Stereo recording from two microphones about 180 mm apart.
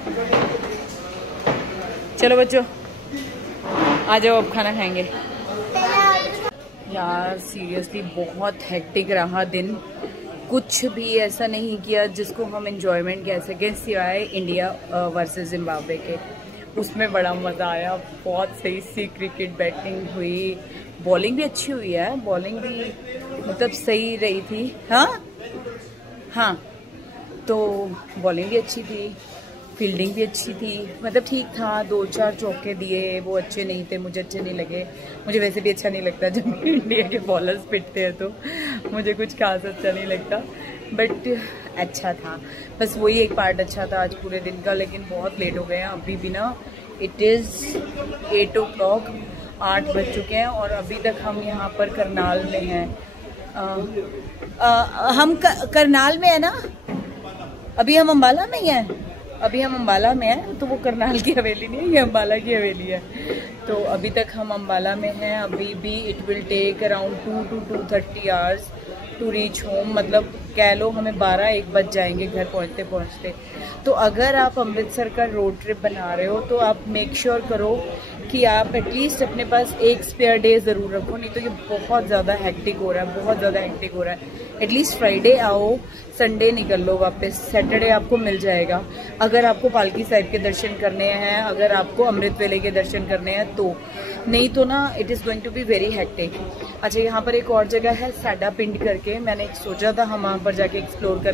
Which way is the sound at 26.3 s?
20° right (ahead or behind).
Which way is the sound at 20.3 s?
15° right (ahead or behind).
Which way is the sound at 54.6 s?
15° right (ahead or behind).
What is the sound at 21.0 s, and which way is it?
A woman's voice, 10° right (ahead or behind).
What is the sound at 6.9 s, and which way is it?
A woman's voice, 10° right (ahead or behind).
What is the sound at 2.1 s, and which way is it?
A woman's voice, 15° right (ahead or behind).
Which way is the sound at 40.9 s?
15° right (ahead or behind).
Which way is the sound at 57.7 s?
15° right (ahead or behind).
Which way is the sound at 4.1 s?
10° right (ahead or behind).